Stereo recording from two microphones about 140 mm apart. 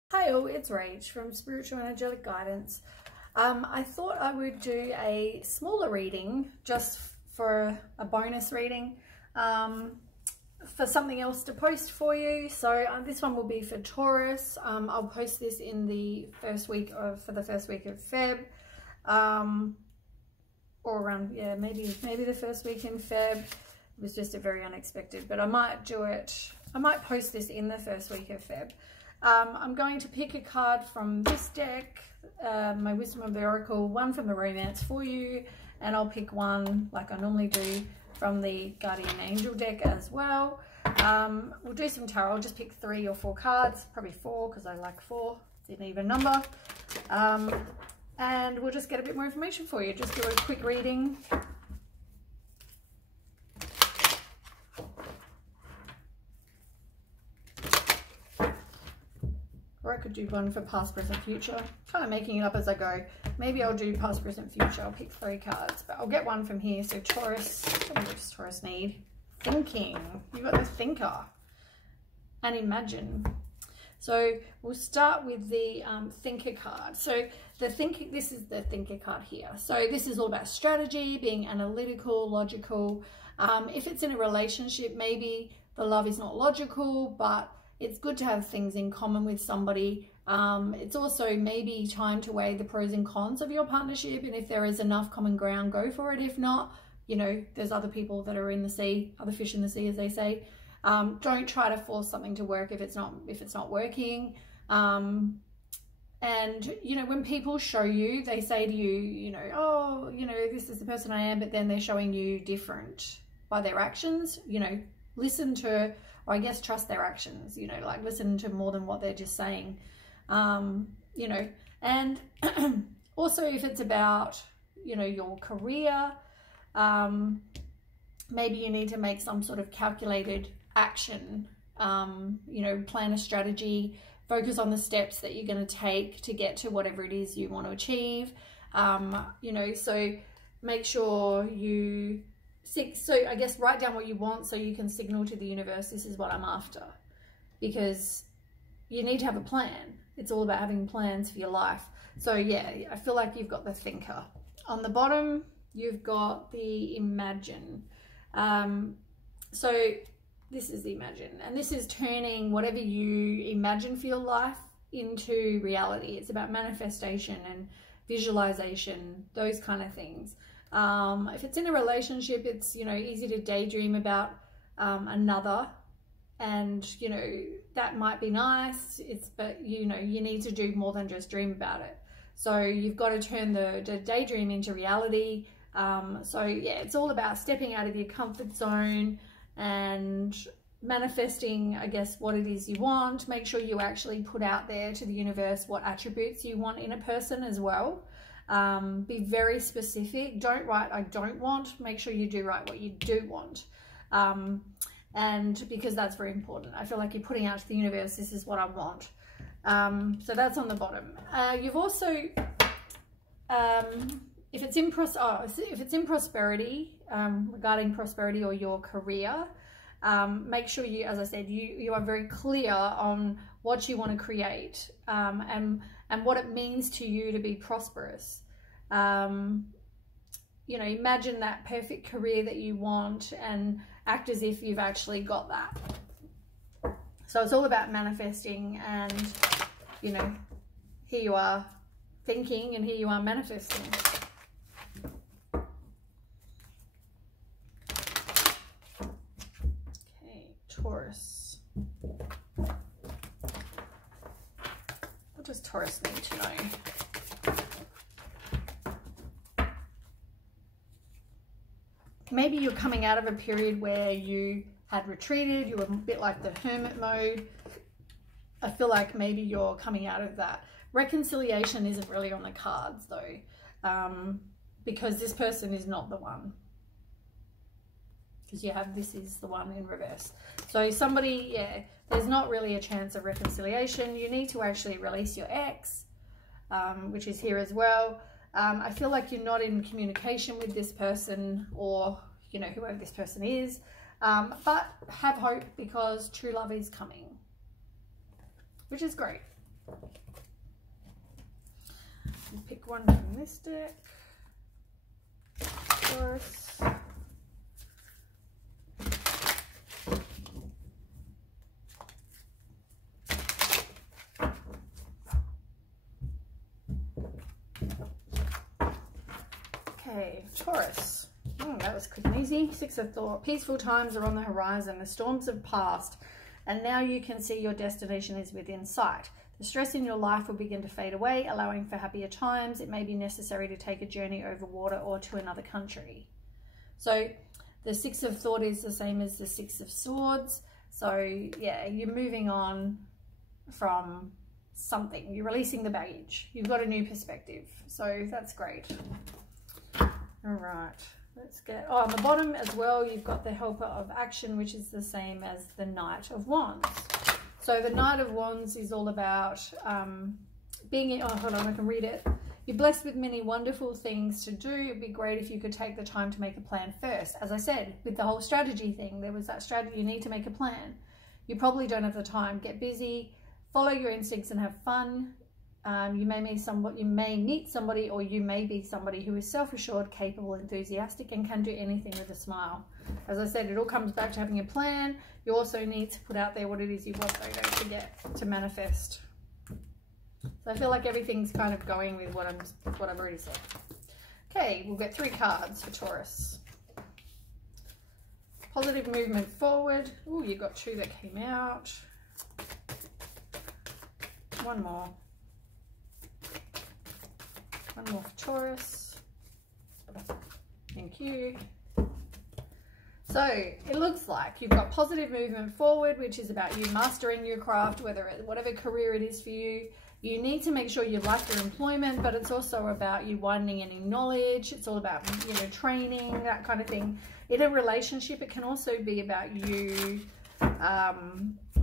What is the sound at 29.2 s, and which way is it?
A woman's voice, 30° right (ahead or behind).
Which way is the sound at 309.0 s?
5° right (ahead or behind).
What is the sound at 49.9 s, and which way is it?
Speech, centre (ahead or behind).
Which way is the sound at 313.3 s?
5° right (ahead or behind).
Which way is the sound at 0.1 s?
20° right (ahead or behind).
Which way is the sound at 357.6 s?
25° right (ahead or behind).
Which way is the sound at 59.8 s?
30° right (ahead or behind).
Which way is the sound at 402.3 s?
15° right (ahead or behind).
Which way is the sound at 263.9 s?
30° right (ahead or behind).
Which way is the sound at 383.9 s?
30° right (ahead or behind).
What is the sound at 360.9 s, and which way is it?
A woman's voice, 30° right (ahead or behind).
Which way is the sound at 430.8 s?
25° right (ahead or behind).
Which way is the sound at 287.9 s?
25° right (ahead or behind).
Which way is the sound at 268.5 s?
30° right (ahead or behind).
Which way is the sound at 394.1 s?
25° right (ahead or behind).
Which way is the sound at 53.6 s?
Centre (ahead or behind).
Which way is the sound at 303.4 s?
25° right (ahead or behind).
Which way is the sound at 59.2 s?
5° right (ahead or behind).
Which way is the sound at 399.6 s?
25° right (ahead or behind).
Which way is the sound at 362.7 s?
35° right (ahead or behind).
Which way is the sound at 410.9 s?
5° left (ahead or behind).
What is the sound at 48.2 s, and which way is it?
Speech, 15° right (ahead or behind).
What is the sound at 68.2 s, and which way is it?
Speech, 20° right (ahead or behind).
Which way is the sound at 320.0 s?
25° right (ahead or behind).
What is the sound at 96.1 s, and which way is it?
A woman's voice, 35° right (ahead or behind).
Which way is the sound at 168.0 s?
30° right (ahead or behind).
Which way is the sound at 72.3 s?
30° right (ahead or behind).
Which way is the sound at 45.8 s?
15° right (ahead or behind).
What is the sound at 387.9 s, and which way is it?
Speech, 25° right (ahead or behind).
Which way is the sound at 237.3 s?
20° right (ahead or behind).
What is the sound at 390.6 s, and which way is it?
Speech, 30° right (ahead or behind).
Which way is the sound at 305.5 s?
Centre (ahead or behind).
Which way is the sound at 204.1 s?
25° right (ahead or behind).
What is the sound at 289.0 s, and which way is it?
Speech, 25° right (ahead or behind).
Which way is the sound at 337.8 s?
30° right (ahead or behind).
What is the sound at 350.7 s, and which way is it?
A woman's voice, 25° right (ahead or behind).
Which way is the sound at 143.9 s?
30° right (ahead or behind).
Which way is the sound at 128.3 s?
25° right (ahead or behind).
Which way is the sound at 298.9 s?
25° right (ahead or behind).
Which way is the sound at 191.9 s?
30° right (ahead or behind).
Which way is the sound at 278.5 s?
30° right (ahead or behind).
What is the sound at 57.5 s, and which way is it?
Typewriter, 5° right (ahead or behind).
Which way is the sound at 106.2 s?
30° right (ahead or behind).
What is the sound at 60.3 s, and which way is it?
Speech, 30° right (ahead or behind).